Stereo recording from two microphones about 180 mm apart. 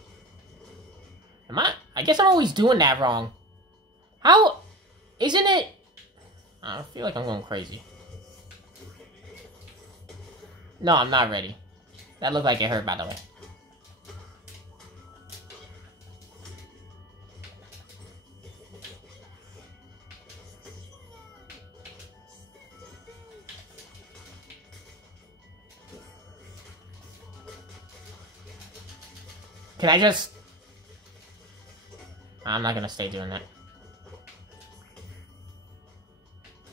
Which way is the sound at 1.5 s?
25° right (ahead or behind).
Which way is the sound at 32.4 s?
20° right (ahead or behind).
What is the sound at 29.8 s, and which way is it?
Speech, 25° right (ahead or behind).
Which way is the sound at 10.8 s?
25° right (ahead or behind).